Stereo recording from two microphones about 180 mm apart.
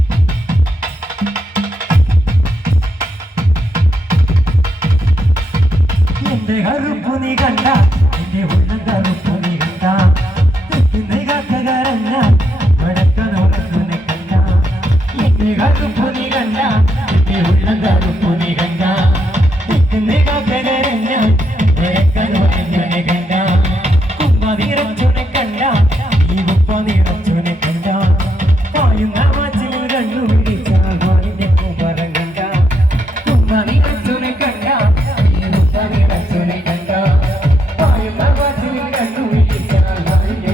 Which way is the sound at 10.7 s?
20° right (ahead or behind).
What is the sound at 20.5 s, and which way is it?
Music, 40° right (ahead or behind).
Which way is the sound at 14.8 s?
45° right (ahead or behind).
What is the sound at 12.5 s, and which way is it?
Music, 45° right (ahead or behind).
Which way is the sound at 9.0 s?
45° right (ahead or behind).